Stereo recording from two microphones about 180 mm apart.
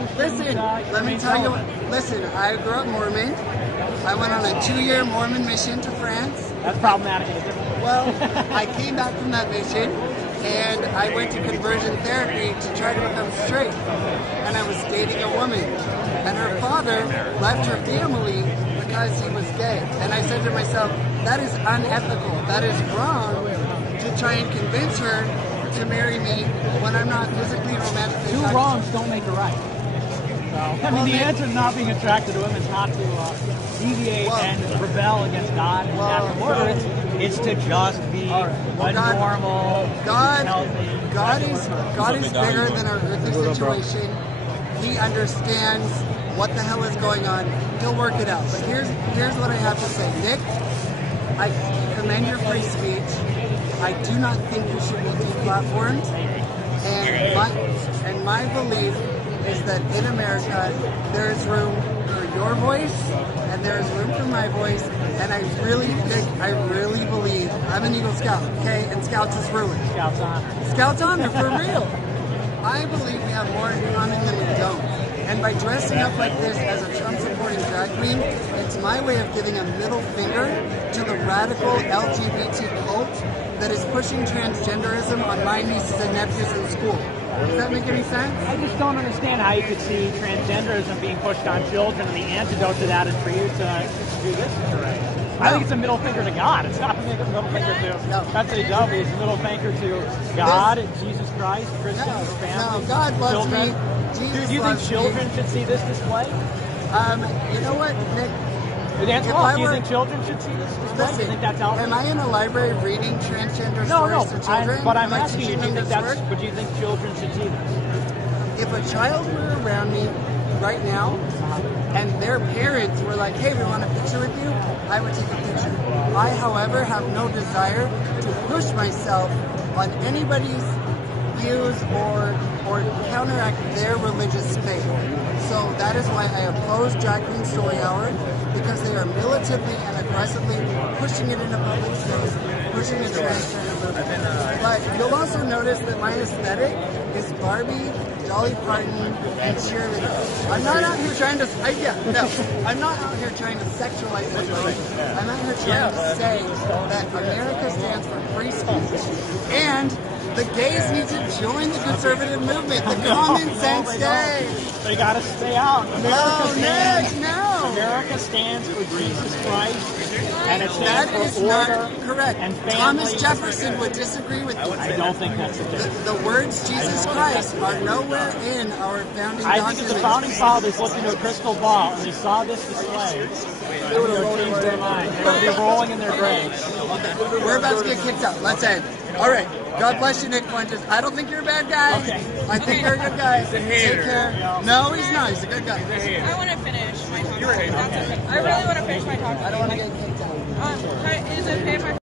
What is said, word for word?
Listen, let me tell you, listen, I grew up Mormon. I went on a two-year Mormon mission to France. That's problematic in a different way. Well, I came back from that mission, and I went to conversion therapy to try to become straight. And I was dating a woman, and her father left her family because he was gay. And I said to myself, that is unethical. That is wrong to try and convince her to marry me when I'm not physically romantically. Two wrongs don't make a right. So, I mean, well, the answer to not being attracted to women is not to uh, deviate well, and rebel against God and well, natural order. It's, it's to just be right. well, a God, normal, God, healthy. God is God is bigger than our earthly situation. He understands what the hell is going on. He'll work it out. But here's here's what I have to say, Nick. I commend your free speech. I do not think you should be deplatformed. And my and my belief is that in America, there is room for your voice, and there is room for my voice, and I really think, I really believe, I'm an Eagle Scout, okay, and Scouts is ruined. Scouts honor. Scouts honor, for real. I believe we have more in common than we don't. And by dressing up like this as a Trump-supporting drag queen, it's my way of giving a middle finger to the radical L G B T cult that is pushing transgenderism on my nieces and nephews in school. Does that make any sense? I just don't understand how you could see transgenderism being pushed on children, and the antidote to that is for you to do this. Correct. No. I think it's a middle finger to God. It's not a middle finger to no. S A W. It's a middle finger to God, this, Jesus Christ, Christians, no, families, no, God loves children. Me. Jesus do you think children me. should see this display? Um, you know what, Nick? Answer, oh, do you were, think children should see this display? Listen, do you think that's out am I in a library reading transgender no, stories no, to children? I, but I'm am asking you, do you think that's, but do you think children should see this? If a child were around me right now, and their parents were like, hey, we want a picture with you, I would take a picture. I, however, have no desire to push myself on anybody's views or or counteract their religious faith. So that is why I oppose Drag Queen Story Hour, because they are militantly and aggressively pushing it into public space, pushing the transgender movement. But you'll also notice that my aesthetic is Barbie, Dolly Parton, and cheerleaders. I'm not out here trying to, I, yeah, no, I'm not out here trying to sexualize myself. I'm out here trying to say that America stands for free speech, and the gays need to join the conservative movement, the common sense gays. They gotta stay out. America no, stands, Nick, no. America stands for Jesus Christ, and it stands that for is order not correct. And family. Thomas Jefferson would disagree with you. I don't think that's the case. The, the words Jesus Christ are nowhere in our founding documents. I think if the founding fathers looked into a crystal ball and they saw this display, they would have changed their mind. They would be rolling in their graves. Okay. We're about to get kicked out. Let's end. All right. God bless you, Nick Fuentes. I don't think you're a bad guy. Okay. I think you're a good guy. He's a hater. Take care. No, he's not. He's a good guy. I want to finish my talk. You're a hater. I really want to finish my talk. I don't want to get kicked out. Um, is it okay if I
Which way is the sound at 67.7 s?
15° left (ahead or behind).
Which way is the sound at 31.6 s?
Centre (ahead or behind).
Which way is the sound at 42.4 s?
15° left (ahead or behind).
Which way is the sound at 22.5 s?
10° left (ahead or behind).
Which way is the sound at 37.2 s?
Centre (ahead or behind).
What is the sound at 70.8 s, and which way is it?
Speech, 10° left (ahead or behind).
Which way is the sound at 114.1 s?
10° right (ahead or behind).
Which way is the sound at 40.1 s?
15° left (ahead or behind).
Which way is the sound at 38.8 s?
15° left (ahead or behind).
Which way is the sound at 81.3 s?
15° left (ahead or behind).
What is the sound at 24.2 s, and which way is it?
A woman's voice, centre (ahead or behind).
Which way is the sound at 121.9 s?
10° left (ahead or behind).